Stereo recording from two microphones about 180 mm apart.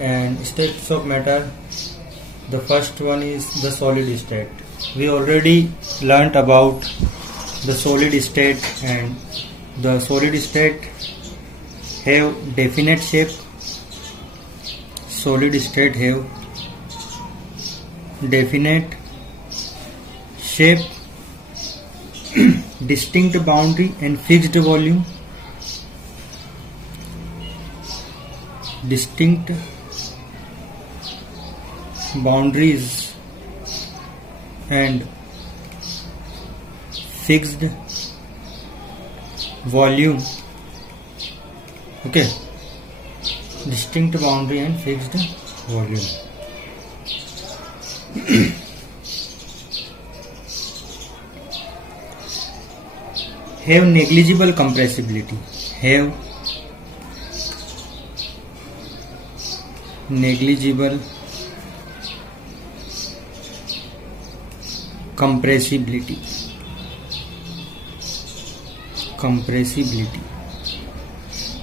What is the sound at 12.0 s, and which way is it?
Speech, 55° right (ahead or behind).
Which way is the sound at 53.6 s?
60° right (ahead or behind).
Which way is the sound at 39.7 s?
50° right (ahead or behind).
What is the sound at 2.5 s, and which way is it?
Speech, 50° right (ahead or behind).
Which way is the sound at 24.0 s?
55° right (ahead or behind).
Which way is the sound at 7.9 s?
50° right (ahead or behind).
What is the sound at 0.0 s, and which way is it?
Speech, 50° right (ahead or behind).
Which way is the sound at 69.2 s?
55° right (ahead or behind).